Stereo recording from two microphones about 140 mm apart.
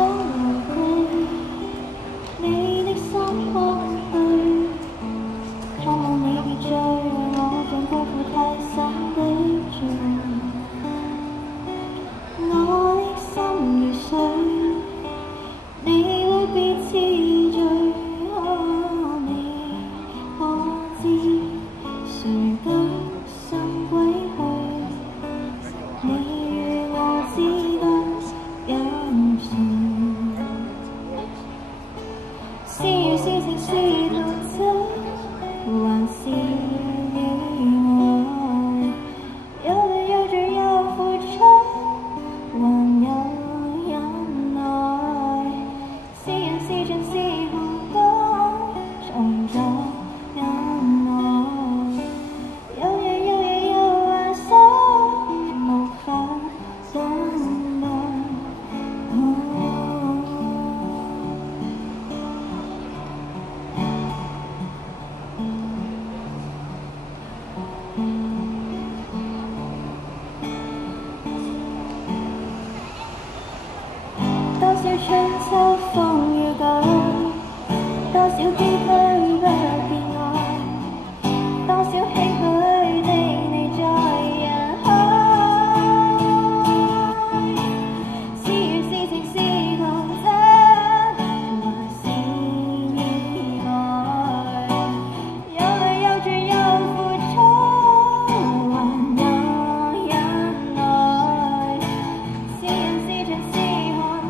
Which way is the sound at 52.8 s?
15° left (ahead or behind).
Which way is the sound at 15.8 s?
15° left (ahead or behind).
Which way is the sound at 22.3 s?
15° left (ahead or behind).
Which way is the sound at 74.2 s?
15° left (ahead or behind).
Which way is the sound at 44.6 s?
15° left (ahead or behind).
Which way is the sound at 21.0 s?
15° left (ahead or behind).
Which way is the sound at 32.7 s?
15° left (ahead or behind).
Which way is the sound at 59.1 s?
15° left (ahead or behind).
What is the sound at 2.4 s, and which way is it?
Music, 15° left (ahead or behind).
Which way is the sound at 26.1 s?
15° left (ahead or behind).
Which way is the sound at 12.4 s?
15° left (ahead or behind).